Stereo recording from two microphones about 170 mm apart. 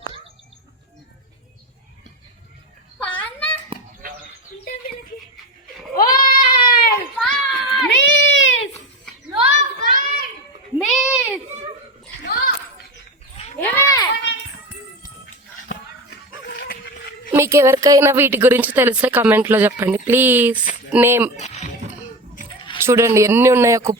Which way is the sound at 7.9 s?
90° left.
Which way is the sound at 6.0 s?
55° left (ahead or behind).